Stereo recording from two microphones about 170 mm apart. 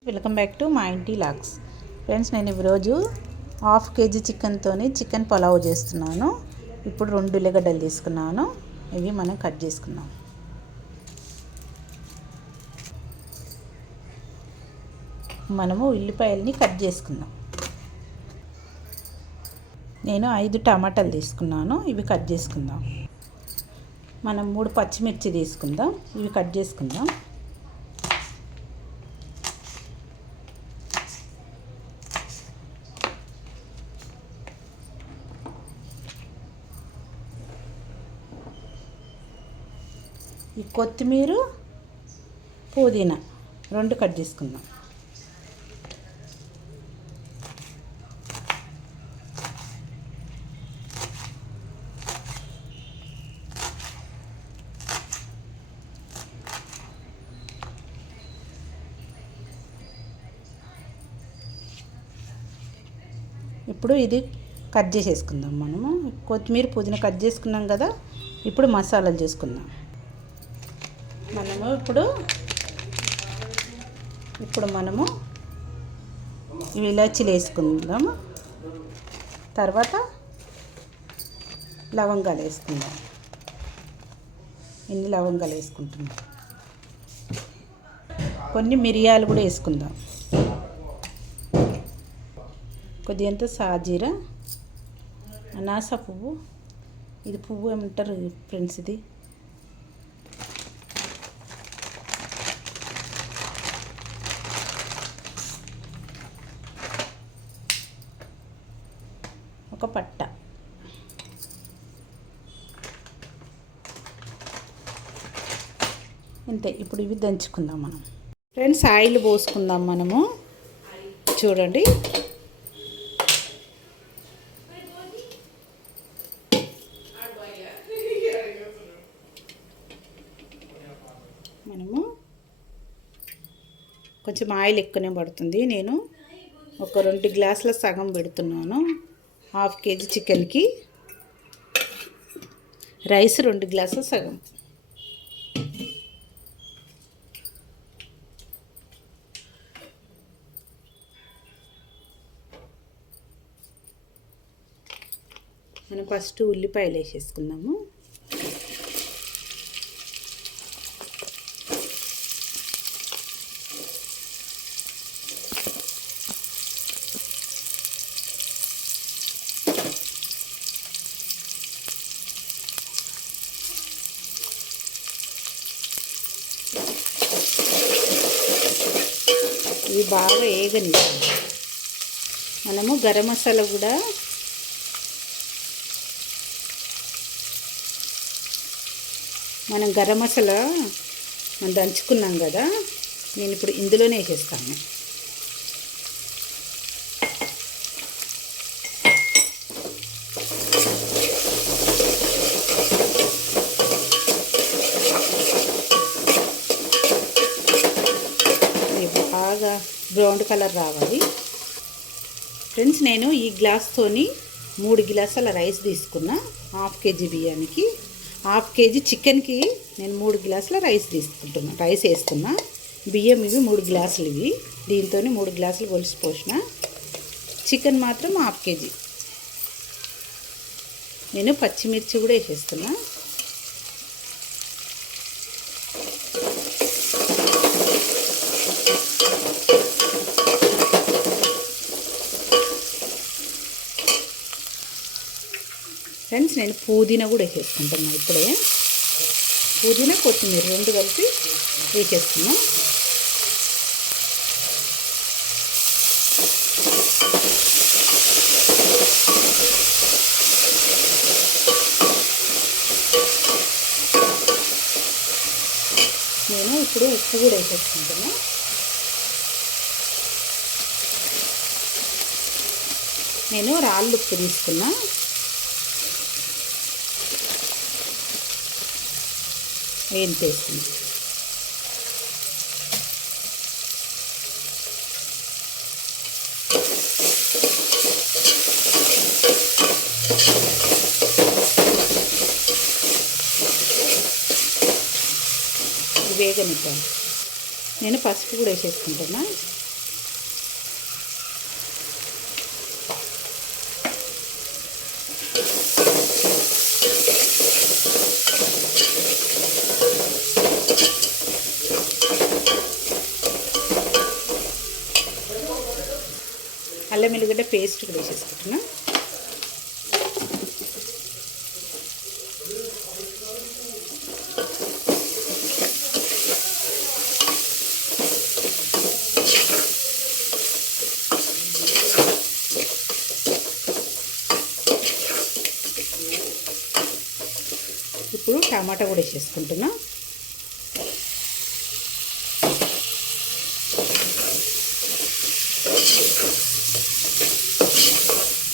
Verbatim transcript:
Welcome back to మా ఇంటి logs. Friends, నేను ఈరోజు హాఫ్ కేజీ చికెన్తో చికెన్ పలావ్ చేస్తున్నాను. ఇప్పుడు రెండు ఉల్లిగడ్డలు తీసుకున్నాను, ఇవి మనం కట్ చేసుకున్నాం. మనము ఉల్లిపాయలని కట్ చేసుకుందాం. నేను ఐదు టమాటాలు తీసుకున్నాను, ఇవి కట్ చేసుకుందాం. మనం మూడు పచ్చిమిర్చి తీసుకుందాం, ఇవి కట్ చేసుకుందాం. ఈ కొత్తిమీర, పుదీనా రెండు కట్ చేసుకుందాం. ఇప్పుడు ఇది కట్ చేసేసుకుందాం. మనము కొత్తిమీర పుదీనా కట్ చేసుకున్నాం కదా, ఇప్పుడు మసాలాలు చేసుకుందాం. మనము ఇప్పుడు ఇప్పుడు మనము ఇవి ఇలాచీలు వేసుకుందాము. తర్వాత లవంగాలు వేసుకుందాం. ఇన్ని లవంగాలు వేసుకుంటున్నాం. కొన్ని మిరియాలు కూడా వేసుకుందాం. కొద్దిగంత సాజీరా, అనాస పువ్వు, ఇది పువ్వు ఏమంటారు ఫ్రెండ్స్, ఇది ఒక పట్ట, అంతే. ఇప్పుడు ఇవి దంచుకుందాం మనం. ఫ్రెండ్స్, ఆయిల్ పోసుకుందాం మనము. చూడండి, మనము కొంచెం ఆయిల్ ఎక్కువనే పడుతుంది. నేను ఒక రెండు గ్లాసుల సగం పెడుతున్నాను. హాఫ్ కేజీ చికెన్కి రైస్ రెండు గ్లాసుల సగం. మనం ఫస్ట్ ఉల్లిపాయలు వేసేసుకుందాము. ఇవి బాగా వేగనిద్దాం. మనము గరం మసాలా కూడా మనం గరం మసాలా మనం దంచుకున్నాం కదా, నేను ఇప్పుడు ఇందులోనే వేసేస్తాను. బాగా బ్రౌన్ కలర్ రావాలి ఫ్రెండ్స్. నేను ఈ గ్లాస్తోని మూడు గ్లాసుల రైస్ తీసుకున్నా. హాఫ్ కేజీ బియ్యానికి, హాఫ్ కేజీ చికెన్కి నేను మూడు గ్లాసుల రైస్ తీసుకుంటున్నా. రైస్ వేస్తున్నా. బియ్యం ఇవి మూడు గ్లాసులు, ఇవి దీంతో మూడు గ్లాసులు కొలిసి పోసిన. చికెన్ మాత్రం హాఫ్ కేజీ. నేను పచ్చిమిర్చి కూడా వేసేస్తున్నా. ఫ్రెండ్స్ నేను పుదీనా కూడా వేసేసుకుంటున్నా. ఇప్పుడే పుదీనా కొత్తిమీర రెండు కలిపి వేసేస్తున్నా. నేను ఇప్పుడు ఉప్పు కూడా వేసేసుకుంటున్నా. నేను రాళ్ళు ఉప్పు తీసుకున్నా. వేయించేస్తుంది. వేగనిద్దాం. నేను పసుపు కూడా వేసేసుకుంటున్నా. అల్లం వెల్లిగడ్డ పేస్ట్ కూడా వేసేసుకుంటున్నా. ఇప్పుడు టమాటా కూడా వేసేసుకుంటున్నా.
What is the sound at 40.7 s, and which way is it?
Speech, 25° right (ahead or behind).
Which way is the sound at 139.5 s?
40° left (ahead or behind).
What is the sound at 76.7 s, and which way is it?
A woman's voice, 35° right (ahead or behind).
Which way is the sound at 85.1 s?
35° right (ahead or behind).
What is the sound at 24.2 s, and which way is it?
A woman's voice, 35° right (ahead or behind).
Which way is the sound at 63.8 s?
30° right (ahead or behind).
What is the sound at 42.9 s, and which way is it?
A woman's voice, 30° right (ahead or behind).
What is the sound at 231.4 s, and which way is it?
Frying, 45° left (ahead or behind).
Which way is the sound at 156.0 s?
50° left (ahead or behind).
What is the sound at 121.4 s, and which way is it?
Speech, 35° left (ahead or behind).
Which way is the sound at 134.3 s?
45° left (ahead or behind).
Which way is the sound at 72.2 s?
10° right (ahead or behind).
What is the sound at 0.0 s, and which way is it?
A woman's voice, 30° right (ahead or behind).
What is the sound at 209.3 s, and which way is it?
Frying, 45° left (ahead or behind).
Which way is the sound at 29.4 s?
5° left (ahead or behind).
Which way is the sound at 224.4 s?
40° left (ahead or behind).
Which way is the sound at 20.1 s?
35° right (ahead or behind).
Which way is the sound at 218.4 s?
45° left (ahead or behind).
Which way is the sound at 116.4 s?
30° right (ahead or behind).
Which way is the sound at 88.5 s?
40° right (ahead or behind).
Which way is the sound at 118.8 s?
35° left (ahead or behind).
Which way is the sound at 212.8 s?
40° left (ahead or behind).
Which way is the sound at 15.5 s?
25° right (ahead or behind).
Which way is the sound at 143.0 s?
40° left (ahead or behind).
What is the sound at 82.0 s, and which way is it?
A woman's voice, 30° right (ahead or behind).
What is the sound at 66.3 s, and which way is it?
Speech, 40° right (ahead or behind).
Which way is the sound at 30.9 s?
5° left (ahead or behind).